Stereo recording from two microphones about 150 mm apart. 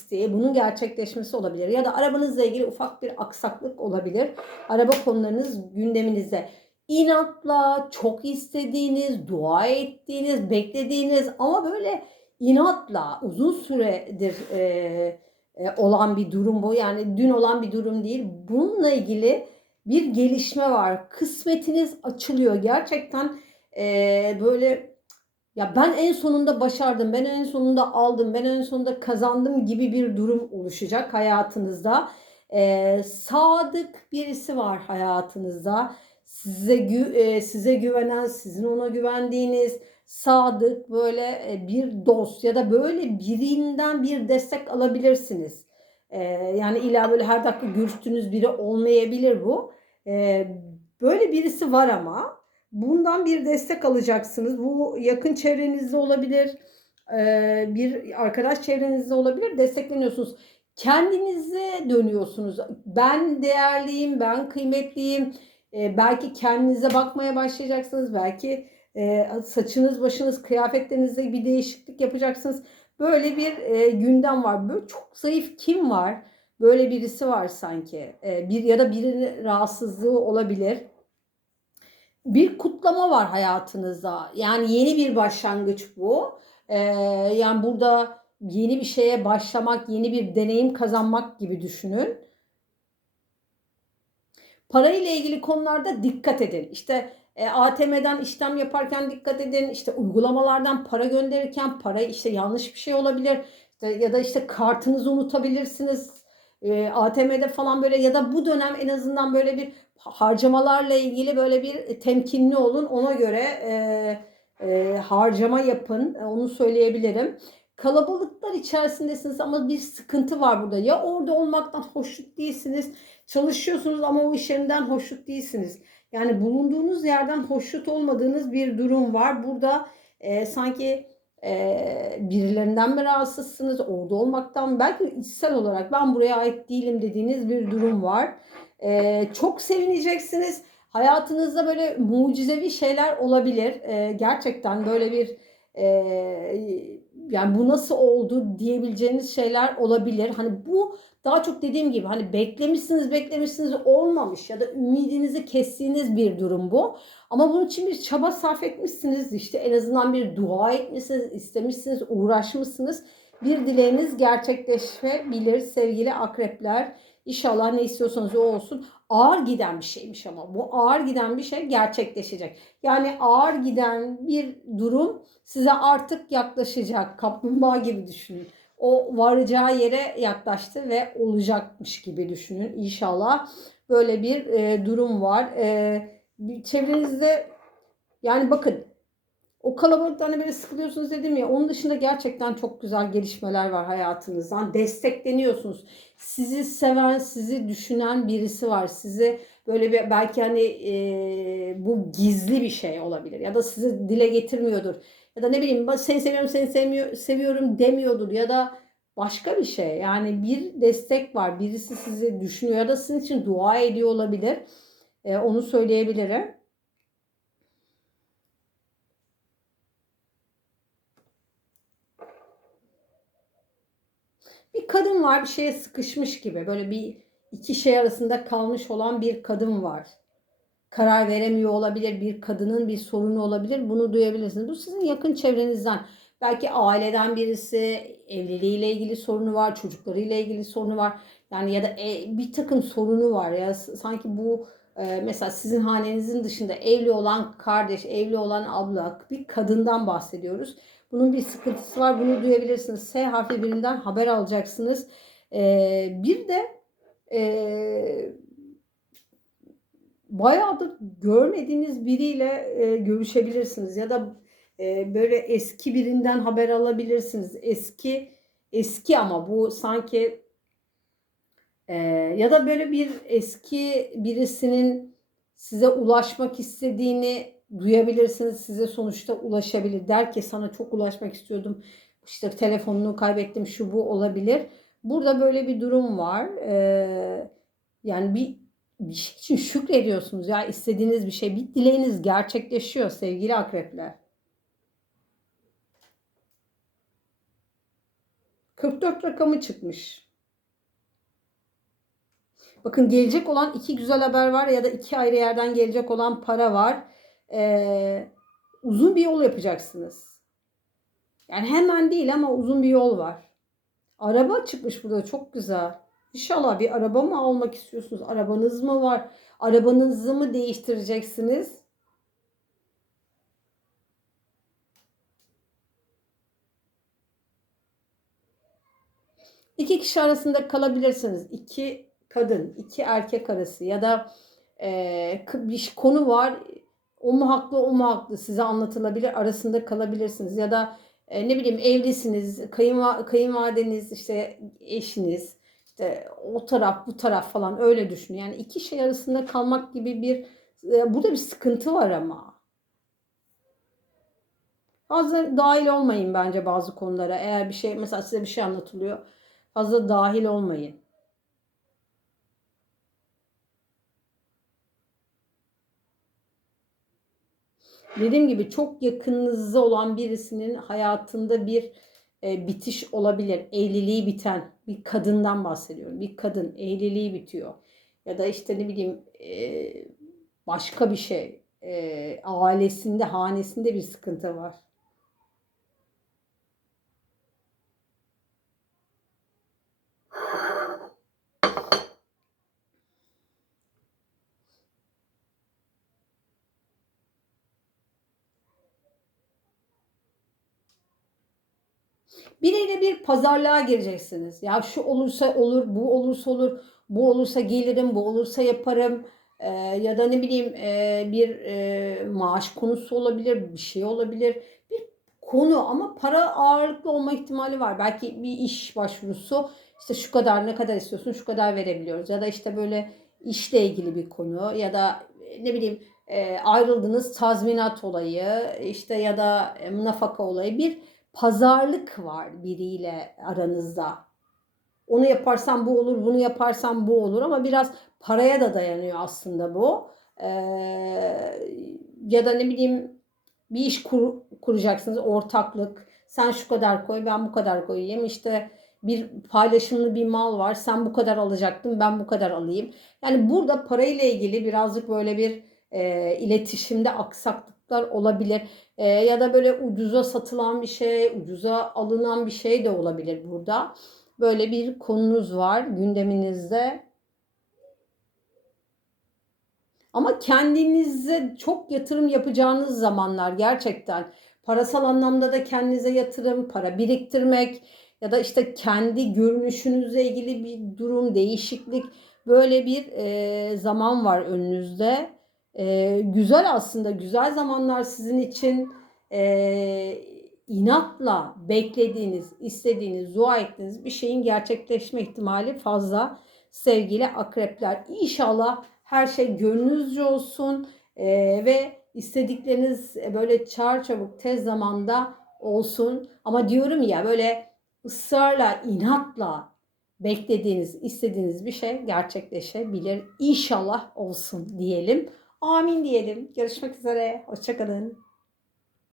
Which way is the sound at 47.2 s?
40° left (ahead or behind).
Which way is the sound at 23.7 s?
40° left (ahead or behind).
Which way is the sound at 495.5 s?
45° left (ahead or behind).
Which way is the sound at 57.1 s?
85° left.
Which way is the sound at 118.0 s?
40° left (ahead or behind).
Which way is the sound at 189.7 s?
35° left (ahead or behind).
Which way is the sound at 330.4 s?
35° left (ahead or behind).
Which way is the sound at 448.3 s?
35° left (ahead or behind).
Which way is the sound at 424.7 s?
40° left (ahead or behind).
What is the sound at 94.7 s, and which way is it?
A woman's voice, 40° left (ahead or behind).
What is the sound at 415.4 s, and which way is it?
Speech, 50° left (ahead or behind).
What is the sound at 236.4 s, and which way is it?
Speech, 40° left (ahead or behind).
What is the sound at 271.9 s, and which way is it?
Speech, 45° left (ahead or behind).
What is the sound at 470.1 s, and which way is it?
A woman's voice, 30° left (ahead or behind).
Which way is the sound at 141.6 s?
30° left (ahead or behind).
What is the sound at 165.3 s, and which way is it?
Speech, 30° left (ahead or behind).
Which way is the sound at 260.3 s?
35° left (ahead or behind).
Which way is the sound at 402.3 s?
40° left (ahead or behind).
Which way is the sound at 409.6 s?
45° left (ahead or behind).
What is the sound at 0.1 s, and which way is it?
A woman's voice, 35° left (ahead or behind).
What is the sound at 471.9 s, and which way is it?
A woman's voice, 40° left (ahead or behind).